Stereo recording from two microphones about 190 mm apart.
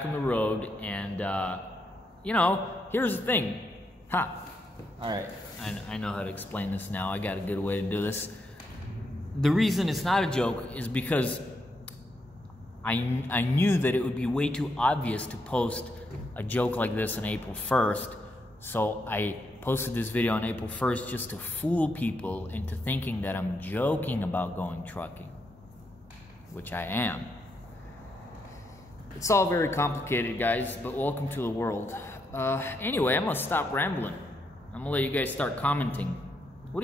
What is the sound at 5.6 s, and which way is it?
A man's voice, 5° left (ahead or behind).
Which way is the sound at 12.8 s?
10° left (ahead or behind).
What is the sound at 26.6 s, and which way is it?
A man's voice, 10° left (ahead or behind).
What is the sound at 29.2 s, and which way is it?
A man's voice, 15° left (ahead or behind).